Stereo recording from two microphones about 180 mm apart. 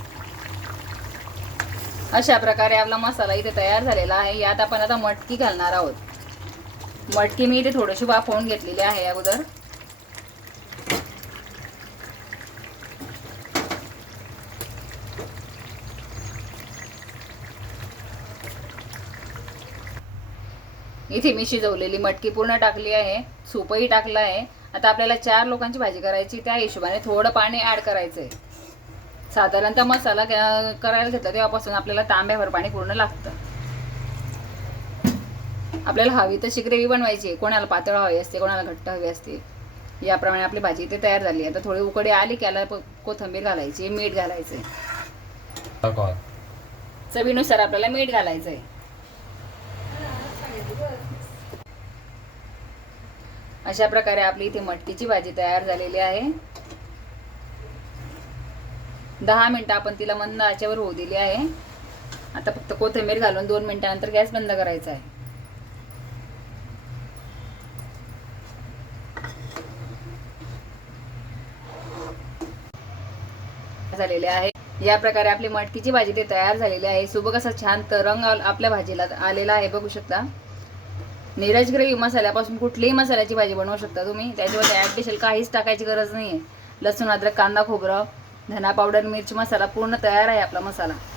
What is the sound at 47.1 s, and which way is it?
A woman's voice, 30° right (ahead or behind).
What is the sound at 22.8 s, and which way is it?
A woman's voice, 20° right (ahead or behind).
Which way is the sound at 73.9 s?
15° right (ahead or behind).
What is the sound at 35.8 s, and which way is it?
A woman's voice, 20° right (ahead or behind).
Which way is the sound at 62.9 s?
20° right (ahead or behind).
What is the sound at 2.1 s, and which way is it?
A woman's voice, 20° right (ahead or behind).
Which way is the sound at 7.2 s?
15° right (ahead or behind).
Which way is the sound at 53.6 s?
20° right (ahead or behind).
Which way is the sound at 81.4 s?
20° right (ahead or behind).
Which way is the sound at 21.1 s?
20° right (ahead or behind).